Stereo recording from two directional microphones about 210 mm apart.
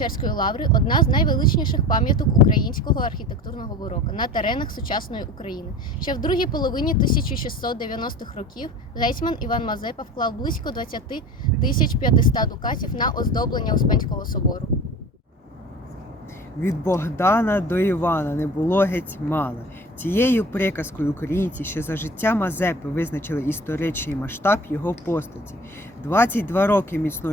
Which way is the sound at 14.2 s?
40° left (ahead or behind).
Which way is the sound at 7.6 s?
20° left (ahead or behind).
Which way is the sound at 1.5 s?
40° left (ahead or behind).